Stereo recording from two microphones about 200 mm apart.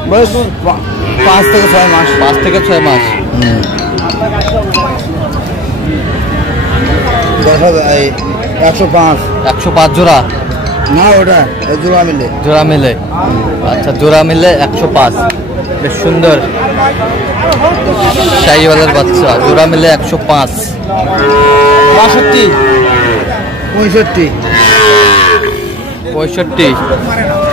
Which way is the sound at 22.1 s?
25° left (ahead or behind).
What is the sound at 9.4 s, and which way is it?
Speech, centre (ahead or behind).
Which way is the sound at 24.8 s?
25° left (ahead or behind).